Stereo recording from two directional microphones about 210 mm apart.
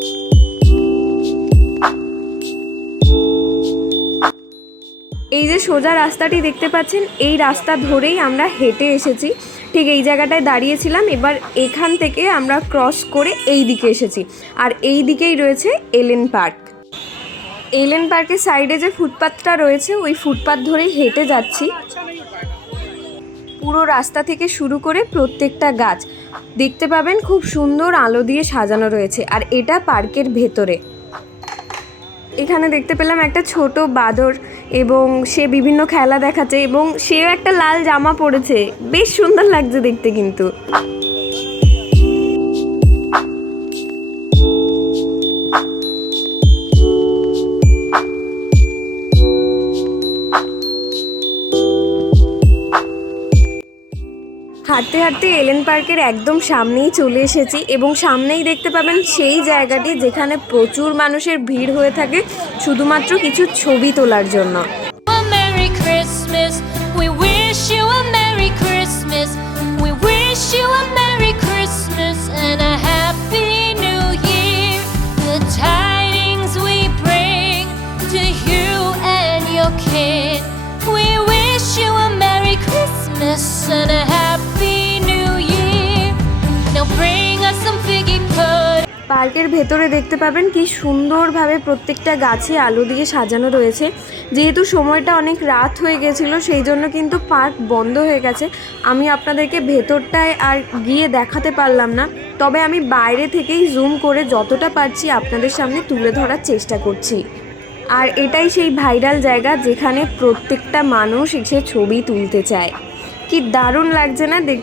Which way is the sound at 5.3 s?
15° left (ahead or behind).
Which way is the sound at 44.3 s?
10° right (ahead or behind).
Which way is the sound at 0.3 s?
5° right (ahead or behind).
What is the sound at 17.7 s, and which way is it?
A woman's voice, 20° left (ahead or behind).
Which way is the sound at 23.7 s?
15° left (ahead or behind).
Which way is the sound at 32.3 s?
20° left (ahead or behind).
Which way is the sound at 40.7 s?
10° right (ahead or behind).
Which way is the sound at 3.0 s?
10° right (ahead or behind).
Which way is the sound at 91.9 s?
15° left (ahead or behind).